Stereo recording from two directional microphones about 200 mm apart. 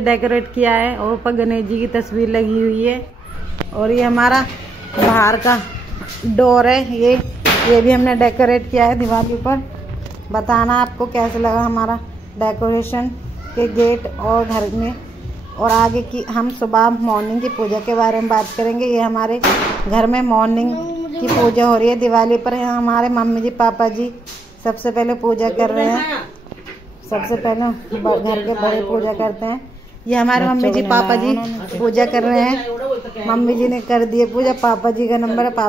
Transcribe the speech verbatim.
Decorate किया है और ऊपर गणेश जी की तस्वीर लगी हुई है। और ये हमारा बाहर का डोर है, ये ये भी हमने डेकोरेट किया है दिवाली पर। बताना आपको कैसे लगा हमारा डेकोरेशन के गेट और घर में। और आगे की हम सुबह मॉर्निंग की पूजा के बारे में बात करेंगे। ये हमारे घर में मॉर्निंग की पूजा हो रही है दिवाली पर। यहाँ हमारे मम्मी जी पापा जी सबसे पहले पूजा कर रहे हैं। सबसे पहले घर के बड़े पूजा करते हैं। ये हमारे मम्मी जी पापा जी पूजा कर रहे हैं। मम्मी जी ने कर दिए पूजा, पापा जी का नंबर है।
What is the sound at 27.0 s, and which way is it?
A woman's voice, 20° left (ahead or behind).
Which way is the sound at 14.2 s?
10° left (ahead or behind).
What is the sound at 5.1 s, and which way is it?
A woman's voice, 15° left (ahead or behind).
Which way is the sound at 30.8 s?
10° right (ahead or behind).